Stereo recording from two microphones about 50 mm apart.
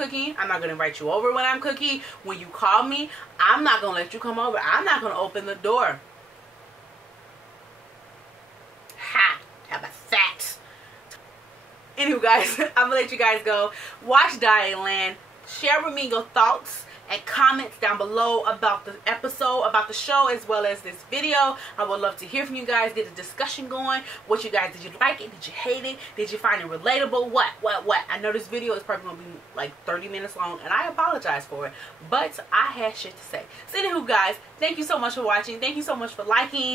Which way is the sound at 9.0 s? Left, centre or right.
Centre.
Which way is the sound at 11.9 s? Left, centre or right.
Centre.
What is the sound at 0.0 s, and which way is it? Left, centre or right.
Speech, centre.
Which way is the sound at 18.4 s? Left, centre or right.
Centre.